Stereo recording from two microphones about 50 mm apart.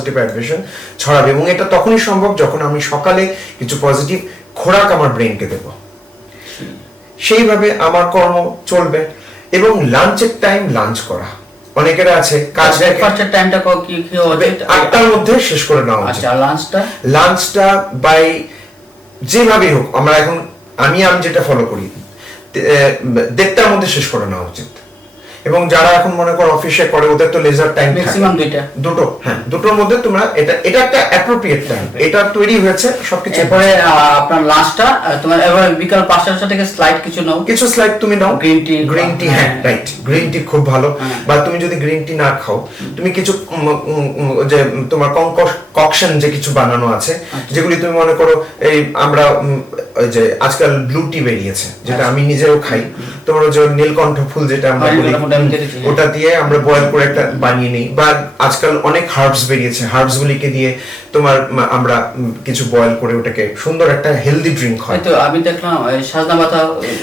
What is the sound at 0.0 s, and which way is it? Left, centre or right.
Speech, centre.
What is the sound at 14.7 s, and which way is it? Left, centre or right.
Speech, centre.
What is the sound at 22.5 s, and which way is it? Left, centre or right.
Speech, centre.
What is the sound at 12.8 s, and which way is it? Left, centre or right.
Speech, centre.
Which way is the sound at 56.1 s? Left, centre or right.
Centre.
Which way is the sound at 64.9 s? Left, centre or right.
Centre.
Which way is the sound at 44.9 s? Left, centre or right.
Centre.